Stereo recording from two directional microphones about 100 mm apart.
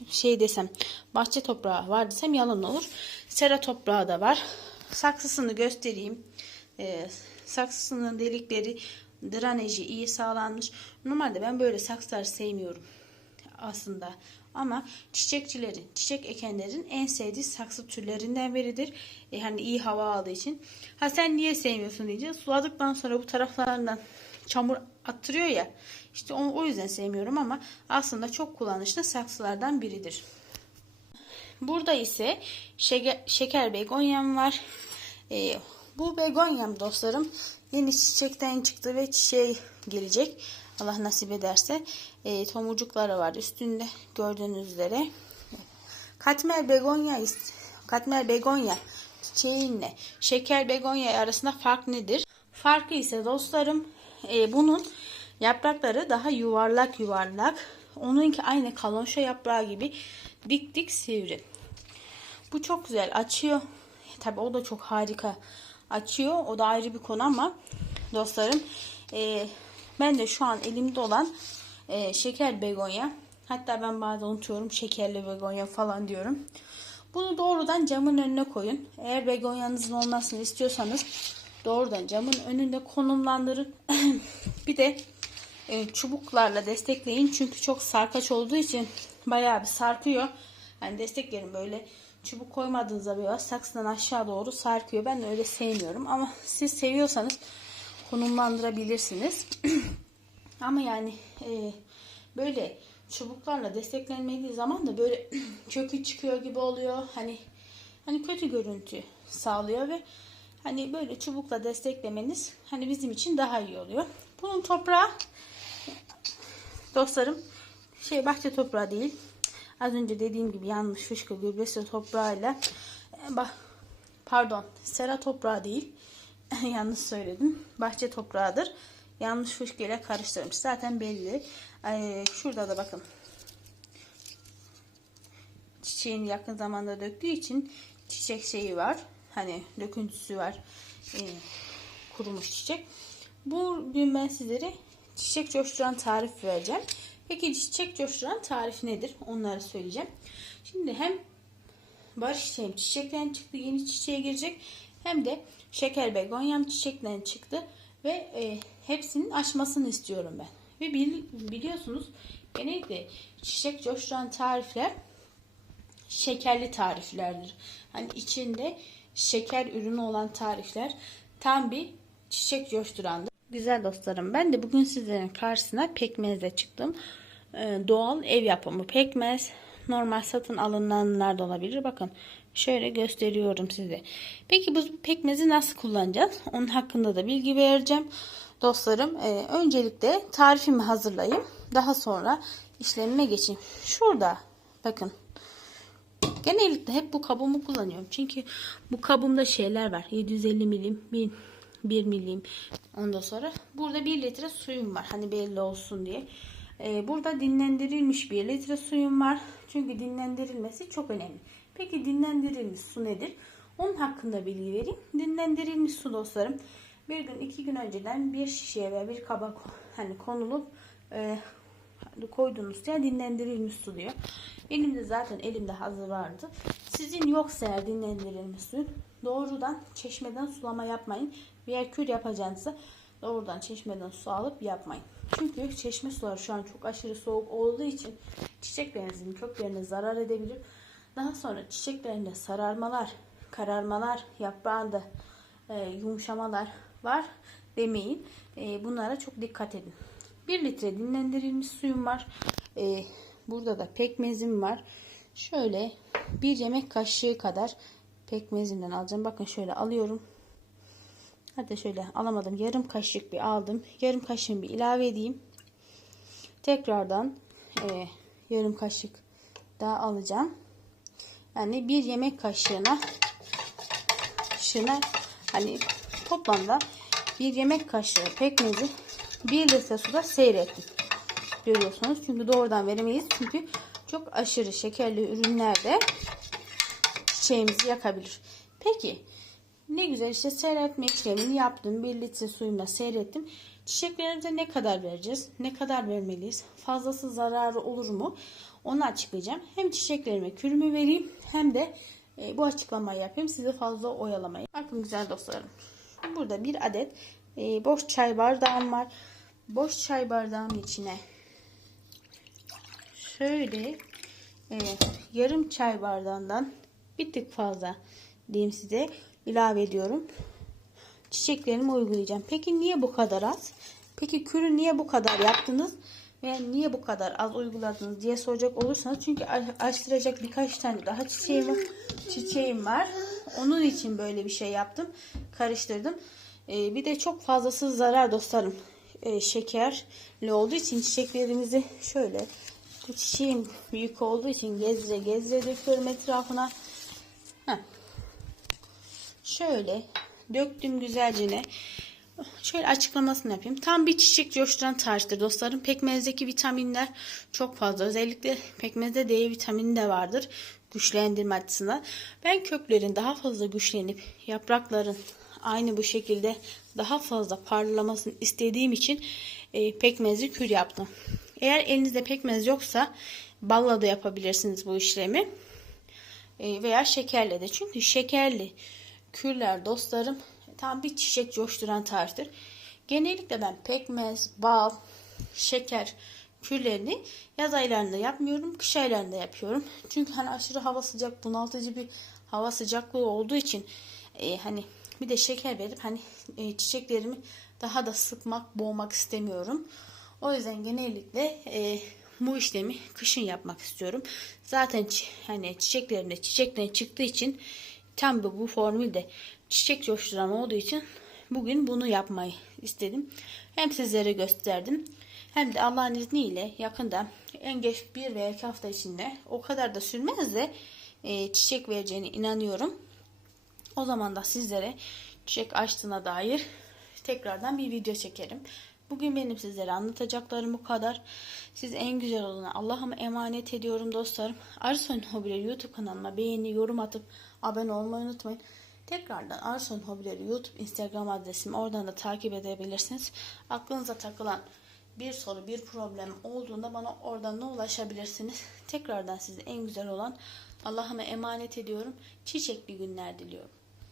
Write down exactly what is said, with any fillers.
şey desem, bahçe toprağı var desem yalan olur. Sera toprağı da var. Saksısını göstereyim. Ee, saksısının delikleri, drenajı iyi sağlanmış. Normalde ben böyle saksılar sevmiyorum aslında. Ama çiçekçilerin, çiçek ekenlerin en sevdiği saksı türlerinden biridir. E, hani iyi hava aldığı için. Ha sen niye sevmiyorsun diyeceğiz. Suladıktan sonra bu taraflarından çamur attırıyor ya. İşte o, o yüzden sevmiyorum ama aslında çok kullanışlı saksılardan biridir. Burada ise şeker, şeker begonyam var. E, bu begonyam dostlarım yeni çiçekten çıktı ve çiçeğe gelecek. Allah nasip ederse. E, tomurcukları var üstünde gördüğünüz üzere. Katmer begonya katmer begonya çiçeğinle şeker begonya arasında fark nedir? Farkı ise dostlarım e, bunun yaprakları daha yuvarlak yuvarlak. Onunki aynı kalonşa yaprağı gibi dik dik sivri. Bu çok güzel açıyor. Tabi o da çok harika açıyor. O da ayrı bir konu ama dostlarım e, ben de şu an elimde olan e, şeker begonya. Hatta ben bazen unutuyorum şekerli begonya falan diyorum. Bunu doğrudan camın önüne koyun. Eğer begonyanızın olmasını istiyorsanız doğrudan camın önünde konumlandırın. Bir de e, çubuklarla destekleyin. Çünkü çok sarkaç olduğu için bayağı bir sarkıyor. Yani desteklerin böyle çubuk koymadığınızda biraz saksıdan aşağı doğru sarkıyor. Ben de öyle sevmiyorum. Ama siz seviyorsanız konumlandırabilirsiniz. Ama yani e, böyle çubuklarla desteklenmediği zaman da böyle kökü çıkıyor gibi oluyor. Hani hani kötü görüntü sağlıyor ve hani böyle çubukla desteklemeniz hani bizim için daha iyi oluyor. Bunun toprağı dostlarım şey bahçe toprağı değil. Az önce dediğim gibi yanmış fışkı gübresi toprağıyla pardon sera toprağı değil. Yanlış söyledim. Bahçe toprağıdır. Yanlış fışkı ile karıştırmış. Zaten belli. Ee, şurada da bakın. Çiçeğin yakın zamanda döktüğü için çiçek şeyi var. Hani döküntüsü var. Ee, kurumuş çiçek. Bugün ben sizlere çiçek coşturan tarif vereceğim. Peki çiçek coşturan tarif nedir? Onları söyleyeceğim. Şimdi hem barış çiçeğim çiçekten çıktı. Yeni çiçeğe girecek. Hem de şeker begonyam çiçekten çıktı. Ve e, hepsinin açmasını istiyorum ben. Ve bil, biliyorsunuz genellikle çiçek coşturan tarifler şekerli tariflerdir. Hani içinde şeker ürünü olan tarifler tam bir çiçek coşturandır. Güzel dostlarım, ben de bugün sizlerin karşısına pekmezle çıktım. Ee, doğal ev yapımı pekmez. Normal satın alınanlar da olabilir. Bakın şöyle gösteriyorum size. Peki bu pekmezi nasıl kullanacağız? Onun hakkında da bilgi vereceğim. Dostlarım e, öncelikle tarifimi hazırlayayım. Daha sonra işlemime geçeyim. Şurada bakın. Genellikle hep bu kabımı kullanıyorum. Çünkü bu kabımda şeyler var. yedi yüz elli milim, bir milim. Ondan sonra burada bir litre suyum var. Hani belli olsun diye. Ee, burada dinlendirilmiş bir litre suyum var. Çünkü dinlendirilmesi çok önemli. Peki dinlendirilmiş su nedir? Onun hakkında bilgi vereyim. Dinlendirilmiş su dostlarım. Bir gün iki gün önceden bir şişeye veya bir kaba hani konulup e, koyduğunuz ya dinlendirilmiş su diyor. Benim de zaten elimde hazır vardı. Sizin yoksa eğer dinlendirilmiş su doğrudan çeşmeden sulama yapmayın. Veya kür yapacağınızda doğrudan çeşmeden su alıp yapmayın. Çünkü çeşme suları şu an çok aşırı soğuk olduğu için çiçeklerinizin köklerine zarar edebilir. Daha sonra çiçeklerinde sararmalar, kararmalar, yaprağında e, yumuşamalar var demeyin. E, bunlara çok dikkat edin. bir litre dinlendirilmiş suyum var. E, burada da pekmezim var. Şöyle bir yemek kaşığı kadar pekmezimden alacağım. Bakın şöyle alıyorum. Hatta şöyle alamadım. Yarım kaşık bir aldım. Yarım kaşığını bir ilave edeyim. Tekrardan e, yarım kaşık daha alacağım. Yani bir yemek kaşığına şuna hani toplamda bir yemek kaşığı pekmezi bir litre suda seyrettim. Görüyorsunuz. Çünkü doğrudan veremeyiz. Çünkü çok aşırı şekerli ürünlerde çiçeğimizi yakabilir. Peki ne güzel işte seyretme işlemini yaptım. bir litre suyumla seyrettim. Çiçeklerimize ne kadar vereceğiz? Ne kadar vermeliyiz? Fazlası zararı olur mu? Onu açıklayacağım. Hem çiçeklerime kürümü vereyim hem de e, bu açıklamayı yapayım. Size fazla oyalamayın. Bakın güzel dostlarım. Burada bir adet e, boş çay bardağım var. Boş çay bardağım içine şöyle e, yarım çay bardağından bir tık fazla diyeyim size ilave ediyorum. Çiçeklerimi uygulayacağım. Peki niye bu kadar az? Peki kürü niye bu kadar yaptınız? Ve niye bu kadar az uyguladınız diye soracak olursanız, çünkü açtıracak birkaç tane daha çiçeğim, çiçeğim var. Onun için böyle bir şey yaptım. Karıştırdım. Ee, bir de çok fazlası zarar dostlarım. Ee, şekerli olduğu için çiçeklerimizi şöyle, bu çiçeğim büyük olduğu için gezdire gezdire döküyorum etrafına. Heh. Şöyle döktüm güzelce. Şöyle açıklamasını yapayım. Tam bir çiçek coşturan tariftir dostlarım. Pekmezdeki vitaminler çok fazla. Özellikle pekmezde D vitamini de vardır. Güçlendirme açısından. Ben köklerin daha fazla güçlenip yaprakların aynı bu şekilde daha fazla parlamasını istediğim için e, pekmezli kür yaptım. Eğer elinizde pekmez yoksa balla da yapabilirsiniz bu işlemi. E, veya şekerle de. Çünkü şekerli kürler dostlarım tam bir çiçek coşturan tariftir. Genellikle ben pekmez, bal, şeker kürlerini yaz aylarında yapmıyorum. Kış aylarında yapıyorum. Çünkü hani aşırı hava sıcak, bunaltıcı bir hava sıcaklığı olduğu için e, hani bir de şeker verip hani e, çiçeklerimi daha da sıkmak, boğmak istemiyorum. O yüzden genellikle e, bu işlemi kışın yapmak istiyorum. Zaten hani çiçeklerimde çiçekten çıktığı için tam bu, bu formülde çiçek coşturan olduğu için bugün bunu yapmayı istedim. Hem sizlere gösterdim hem de Allah'ın izniyle yakında en geç bir veya iki hafta içinde, o kadar da sürmez de e, çiçek vereceğine inanıyorum. O zaman da sizlere çiçek açtığına dair tekrardan bir video çekerim. Bugün benim sizlere anlatacaklarım bu kadar. Siz en güzel olana Allah'ıma emanet ediyorum dostlarım. Arzu'nun Hobileri YouTube kanalıma beğeni, yorum atıp abone olmayı unutmayın. Tekrardan Arzu'nun Hobileri YouTube Instagram adresim, oradan da takip edebilirsiniz. Aklınıza takılan bir soru, bir problem olduğunda bana oradan da ulaşabilirsiniz. Tekrardan size en güzel olan Allah'ıma emanet ediyorum. Çiçekli günler diliyorum.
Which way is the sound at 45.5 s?
30° left (ahead or behind).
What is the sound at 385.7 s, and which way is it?
A woman's voice, 15° left (ahead or behind).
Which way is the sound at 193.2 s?
10° left (ahead or behind).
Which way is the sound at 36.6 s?
20° left (ahead or behind).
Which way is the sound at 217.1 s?
25° left (ahead or behind).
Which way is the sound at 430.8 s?
10° left (ahead or behind).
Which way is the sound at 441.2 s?
25° left (ahead or behind).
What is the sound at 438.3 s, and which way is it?
Speech, 35° left (ahead or behind).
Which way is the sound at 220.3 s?
25° right (ahead or behind).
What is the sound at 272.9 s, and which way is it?
Stir, 5° left (ahead or behind).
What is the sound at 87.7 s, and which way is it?
A woman's voice, 15° left (ahead or behind).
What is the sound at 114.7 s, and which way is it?
Speech, 10° left (ahead or behind).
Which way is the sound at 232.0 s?
10° left (ahead or behind).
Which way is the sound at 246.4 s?
10° left (ahead or behind).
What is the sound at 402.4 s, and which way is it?
A woman's voice, 5° left (ahead or behind).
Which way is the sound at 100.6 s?
10° left (ahead or behind).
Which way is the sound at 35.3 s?
25° left (ahead or behind).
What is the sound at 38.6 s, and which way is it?
Speech, 30° left (ahead or behind).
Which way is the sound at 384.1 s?
45° left (ahead or behind).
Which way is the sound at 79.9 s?
20° left (ahead or behind).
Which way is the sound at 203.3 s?
20° right (ahead or behind).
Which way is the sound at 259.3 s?
20° right (ahead or behind).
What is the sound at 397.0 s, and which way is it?
A woman's voice, 25° left (ahead or behind).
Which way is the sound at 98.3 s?
30° left (ahead or behind).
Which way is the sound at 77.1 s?
35° left (ahead or behind).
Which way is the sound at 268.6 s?
35° right (ahead or behind).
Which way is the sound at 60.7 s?
10° right (ahead or behind).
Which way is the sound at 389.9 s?
50° left (ahead or behind).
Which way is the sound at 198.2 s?
25° left (ahead or behind).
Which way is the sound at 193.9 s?
25° left (ahead or behind).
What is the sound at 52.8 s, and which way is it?
A woman's voice, 20° left (ahead or behind).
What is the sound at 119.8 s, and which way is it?
A woman's voice, 10° left (ahead or behind).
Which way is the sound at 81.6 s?
35° left (ahead or behind).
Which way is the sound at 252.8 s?
30° right (ahead or behind).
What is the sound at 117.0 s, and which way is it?
Speech, 20° left (ahead or behind).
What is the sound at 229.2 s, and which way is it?
A woman's voice, 25° left (ahead or behind).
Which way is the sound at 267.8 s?
15° right (ahead or behind).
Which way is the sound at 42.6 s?
Centre (ahead or behind).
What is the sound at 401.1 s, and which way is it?
A woman's voice, 35° left (ahead or behind).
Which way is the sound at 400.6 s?
30° right (ahead or behind).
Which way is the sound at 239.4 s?
10° right (ahead or behind).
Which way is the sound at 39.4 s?
30° right (ahead or behind).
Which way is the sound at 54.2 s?
10° left (ahead or behind).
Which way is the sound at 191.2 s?
30° left (ahead or behind).